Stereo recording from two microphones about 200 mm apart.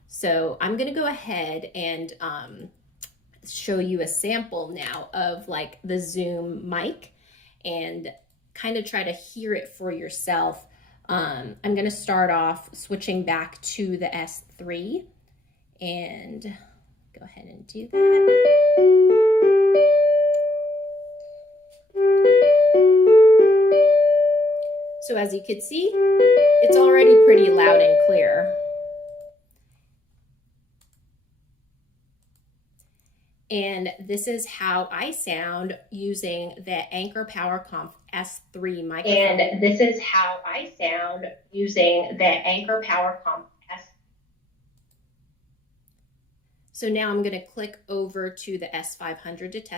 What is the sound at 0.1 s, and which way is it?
A woman's voice, 40° left (ahead or behind).